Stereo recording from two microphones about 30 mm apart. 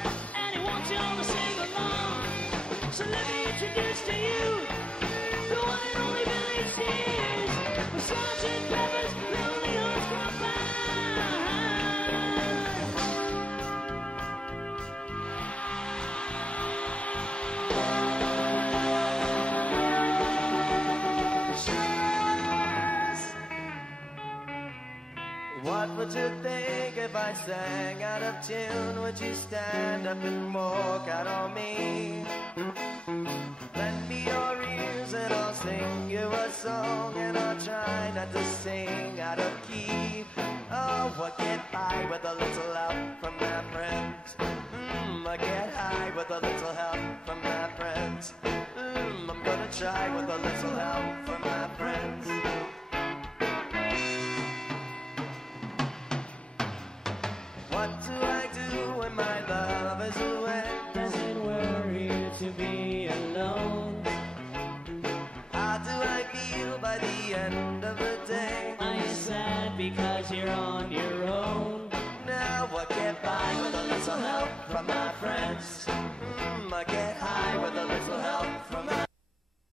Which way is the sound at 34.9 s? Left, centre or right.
Left.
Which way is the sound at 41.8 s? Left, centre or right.
Left.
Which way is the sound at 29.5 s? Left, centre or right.
Left.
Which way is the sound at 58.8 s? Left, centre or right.
Left.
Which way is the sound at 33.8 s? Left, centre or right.
Left.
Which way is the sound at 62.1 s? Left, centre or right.
Left.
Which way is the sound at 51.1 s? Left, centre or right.
Centre.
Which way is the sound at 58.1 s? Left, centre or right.
Left.